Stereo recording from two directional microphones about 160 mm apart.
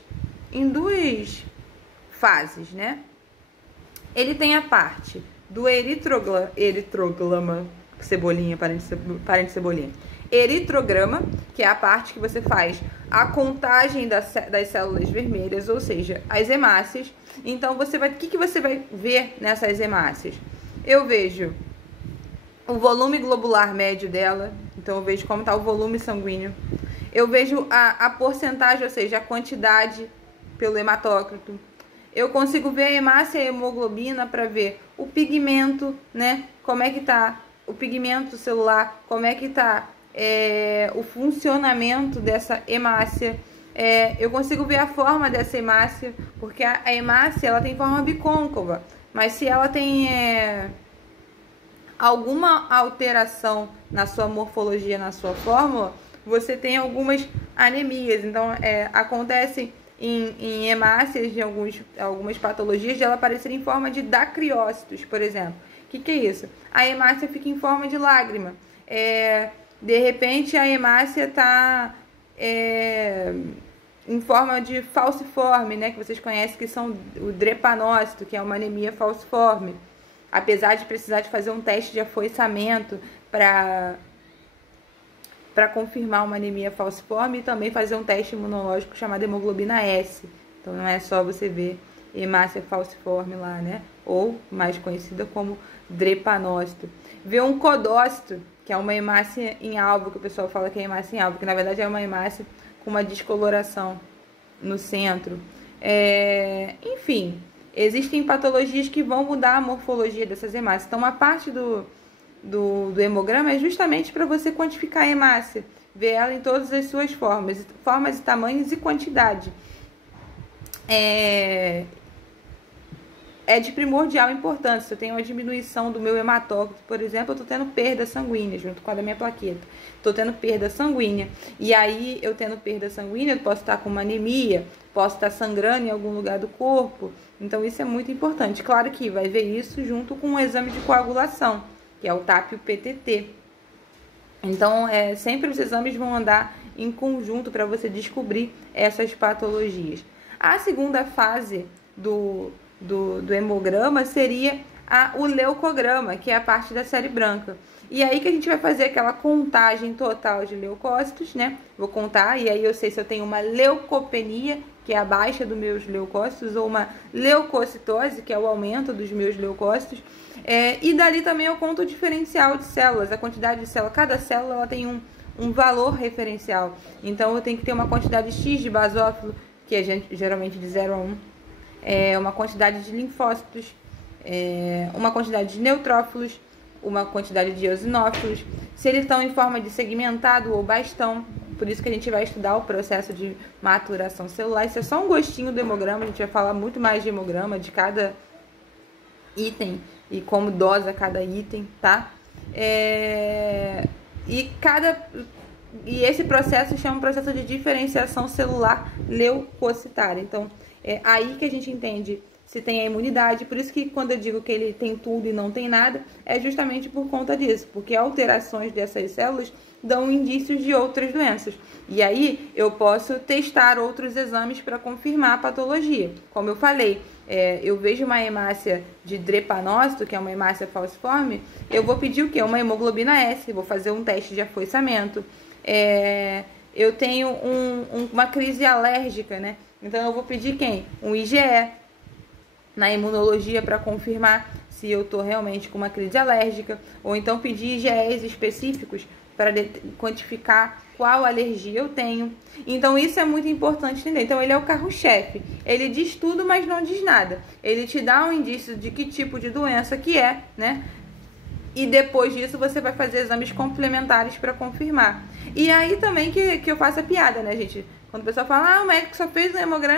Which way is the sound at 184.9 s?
30° right (ahead or behind).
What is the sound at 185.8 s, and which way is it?
A woman's voice, 25° right (ahead or behind).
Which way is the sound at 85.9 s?
30° right (ahead or behind).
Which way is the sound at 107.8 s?
25° right (ahead or behind).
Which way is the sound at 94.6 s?
25° right (ahead or behind).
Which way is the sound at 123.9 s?
25° right (ahead or behind).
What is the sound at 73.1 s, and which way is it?
Speech, 30° right (ahead or behind).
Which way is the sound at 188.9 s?
30° right (ahead or behind).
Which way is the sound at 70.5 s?
25° right (ahead or behind).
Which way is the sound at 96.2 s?
25° right (ahead or behind).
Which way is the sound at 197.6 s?
45° right (ahead or behind).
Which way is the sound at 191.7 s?
30° right (ahead or behind).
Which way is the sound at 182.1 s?
30° right (ahead or behind).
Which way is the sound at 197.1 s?
35° right (ahead or behind).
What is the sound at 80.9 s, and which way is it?
Speech, 25° right (ahead or behind).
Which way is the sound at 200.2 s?
25° right (ahead or behind).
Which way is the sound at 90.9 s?
25° right (ahead or behind).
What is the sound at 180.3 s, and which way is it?
Speech, 40° right (ahead or behind).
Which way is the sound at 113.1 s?
25° right (ahead or behind).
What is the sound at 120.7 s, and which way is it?
Speech, 25° right (ahead or behind).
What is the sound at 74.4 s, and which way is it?
Speech, 25° right (ahead or behind).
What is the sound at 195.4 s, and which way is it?
Speech, 45° right (ahead or behind).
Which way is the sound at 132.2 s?
30° right (ahead or behind).